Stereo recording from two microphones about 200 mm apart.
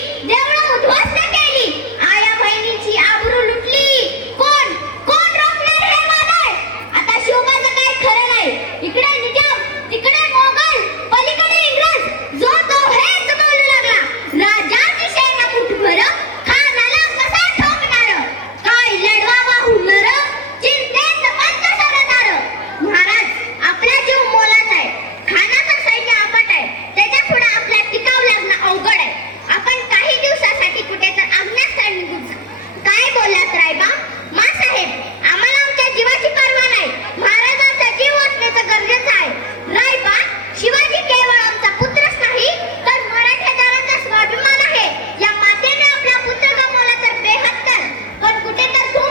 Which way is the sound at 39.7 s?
40° left (ahead or behind).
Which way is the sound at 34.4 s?
40° left (ahead or behind).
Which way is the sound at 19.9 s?
55° left (ahead or behind).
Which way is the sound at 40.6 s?
40° left (ahead or behind).